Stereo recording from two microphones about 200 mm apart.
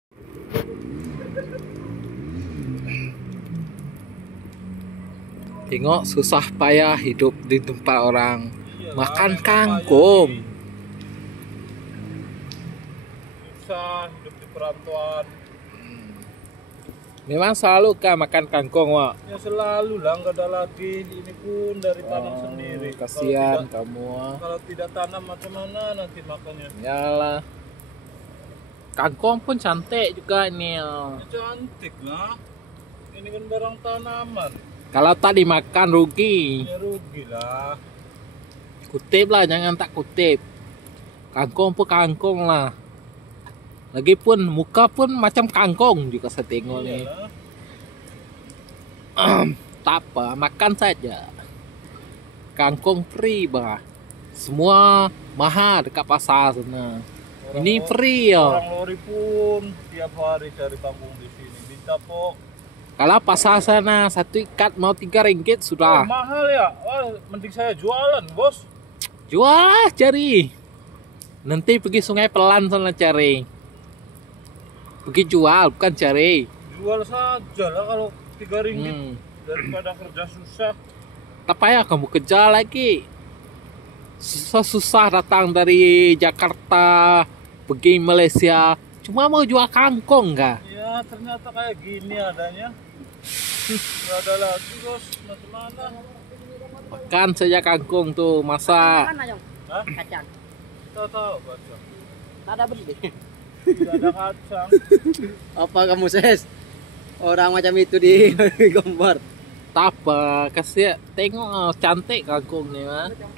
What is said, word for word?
Tengok susah payah hidup di tempat orang makan kangkung. Susah hidup di perantauan. Hmm. Memang selalu kah makan kangkung, Wak? Ya selalu lah, nggak ada lagi. Ini pun dari tanam oh, sendiri. Kasihan kalau kamu. Tidak, kalau tidak tanam macam mana nanti makannya? Yalah. Kangkung pun cantik juga ini. Ya, cantik lah. Ini kan barang tanaman. Kalau tak dimakan rugi. Ya rugi lah. Kutip lah, jangan tak kutip. Kangkung pun kangkung lah. Lagipun muka pun macam kangkung juga saya tengok nih. Tak apa, makan saja. Kangkung free bah. Semua mahal dekat pasar sana. Orang ini free ya. Orang lori pun tiap hari cari kangkung di sini. Minta po. Kalau pasar sana satu ikat mau tiga ringgit sudah. Oh, mahal ya. Oh, mending saya jualan, bos. Jual cari. Nanti pergi Sungai Pelan sana cari. Pergi jual bukan cari. Jual saja lah kalau tiga ringgit hmm. daripada kerja susah. Tak payah kamu kerja lagi. Susah-susah datang dari Jakarta pergi Malaysia. Cuma mau jual kangkung kah? Ya ternyata kayak gini adanya. Gak ada lagi bos, macam mana? Makan saja kangkung tuh, masak. Hah? Kacang. Tak tahu kacang. Tak ada beli. Tidak ada kacang. Apa kamu ses? Orang macam itu di gambar. Tak apa, kasih tengok cantik kangkung nih mah.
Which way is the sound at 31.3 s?
60° right (ahead or behind).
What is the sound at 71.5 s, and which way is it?
Speech, 30° right (ahead or behind).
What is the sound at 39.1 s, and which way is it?
Speech, 30° right (ahead or behind).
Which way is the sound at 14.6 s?
20° right (ahead or behind).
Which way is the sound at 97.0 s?
30° right (ahead or behind).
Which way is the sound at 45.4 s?
30° right (ahead or behind).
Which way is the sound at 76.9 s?
20° right (ahead or behind).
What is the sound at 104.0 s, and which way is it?
Speech, 15° right (ahead or behind).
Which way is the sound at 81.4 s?
35° right (ahead or behind).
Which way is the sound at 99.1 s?
55° right (ahead or behind).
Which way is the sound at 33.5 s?
30° right (ahead or behind).